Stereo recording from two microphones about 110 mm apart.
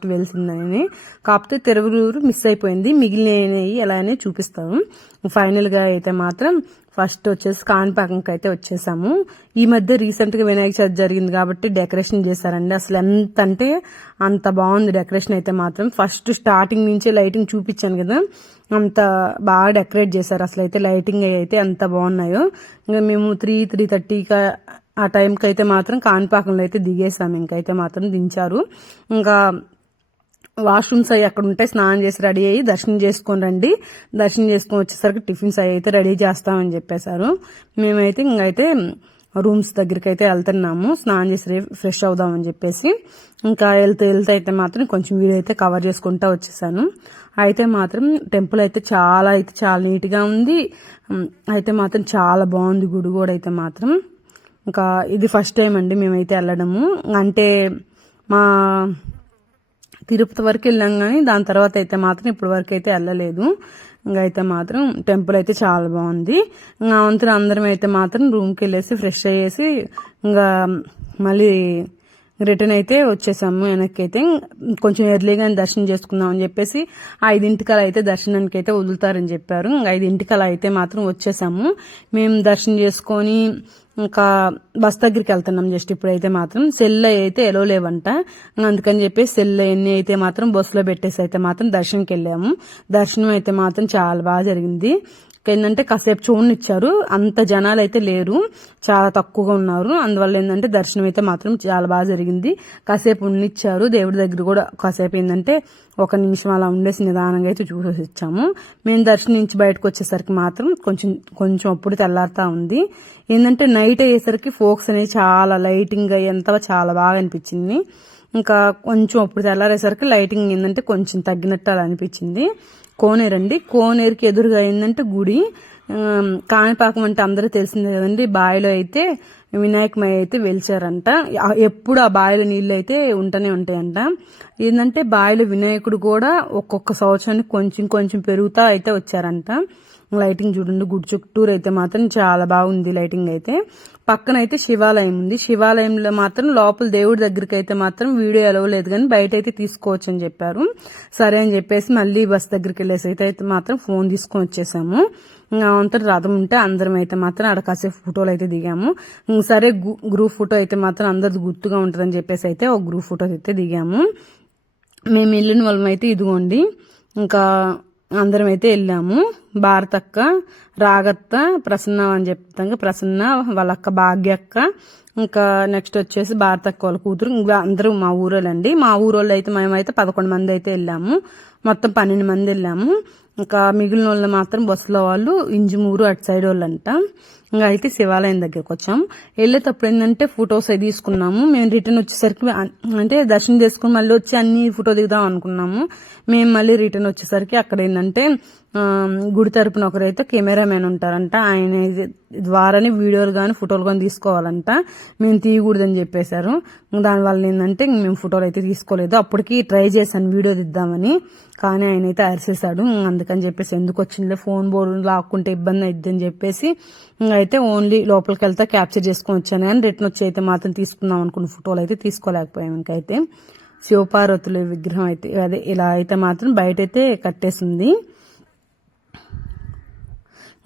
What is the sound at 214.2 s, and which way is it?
Speech, 5° right (ahead or behind).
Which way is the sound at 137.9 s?
15° right (ahead or behind).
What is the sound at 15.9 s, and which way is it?
A woman's voice, 15° right (ahead or behind).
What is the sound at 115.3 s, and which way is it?
A woman's voice, 25° right (ahead or behind).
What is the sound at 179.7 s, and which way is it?
Speech, 20° right (ahead or behind).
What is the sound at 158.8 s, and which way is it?
Speech, 20° right (ahead or behind).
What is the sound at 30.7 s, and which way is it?
A woman's voice, 15° right (ahead or behind).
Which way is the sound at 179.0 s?
15° right (ahead or behind).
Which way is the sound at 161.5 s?
20° right (ahead or behind).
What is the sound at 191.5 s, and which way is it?
A woman's voice, 25° right (ahead or behind).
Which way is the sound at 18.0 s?
40° right (ahead or behind).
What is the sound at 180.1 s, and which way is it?
Speech, 35° right (ahead or behind).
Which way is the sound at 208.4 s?
30° right (ahead or behind).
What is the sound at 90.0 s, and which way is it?
Speech, 25° right (ahead or behind).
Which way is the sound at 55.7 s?
35° right (ahead or behind).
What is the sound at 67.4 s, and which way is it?
Speech, 35° right (ahead or behind).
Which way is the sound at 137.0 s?
25° right (ahead or behind).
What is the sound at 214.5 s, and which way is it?
A woman's voice, 15° right (ahead or behind).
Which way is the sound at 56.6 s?
15° right (ahead or behind).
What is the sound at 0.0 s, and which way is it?
A woman's voice, 20° right (ahead or behind).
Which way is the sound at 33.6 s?
20° right (ahead or behind).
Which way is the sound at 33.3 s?
40° right (ahead or behind).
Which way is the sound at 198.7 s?
40° right (ahead or behind).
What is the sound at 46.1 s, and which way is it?
Speech, 25° right (ahead or behind).